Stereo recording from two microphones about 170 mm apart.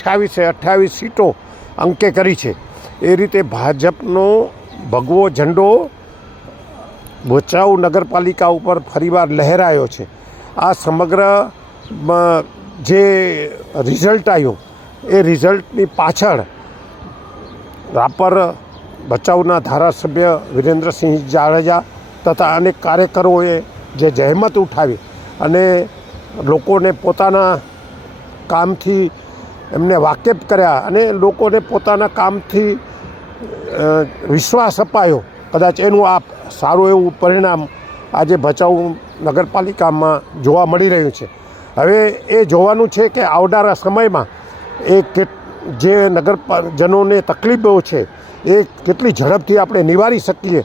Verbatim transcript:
અઠ્ઠાવીસે અઠ્ઠાવીસ સીટો અંકે કરી છે. એ રીતે ભાજપનો ભગવો ઝંડો ભચાઉ નગરપાલિકા ઉપર ફરીવાર લહેરાયો છે. આ સમગ્ર જે રિઝલ્ટ આવ્યું એ રિઝલ્ટની પાછળ રાપર ભચાઉના ધારાસભ્ય વિરેન્દ્રસિંહ જાડેજા તથા અનેક કાર્યકરોએ જે જહેમત ઉઠાવી અને લોકોને પોતાના કામથી એમને વાકેફ કર્યા અને લોકોને પોતાના કામથી વિશ્વાસ અપાયો, કદાચ એનું આ સારું એવું પરિણામ આજે ભચાઉ નગરપાલિકામાં જોવા મળી રહ્યું છે. હવે એ જોવાનું છે કે આવનારા સમયમાં એ કે જે નગરજનોને તકલીફો છે એ કેટલી ઝડપથી આપણે નિવારી શકીએ.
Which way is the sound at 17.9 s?
10° left (ahead or behind).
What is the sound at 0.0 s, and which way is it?
Speech, 5° left (ahead or behind).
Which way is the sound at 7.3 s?
10° left (ahead or behind).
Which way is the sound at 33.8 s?
20° left (ahead or behind).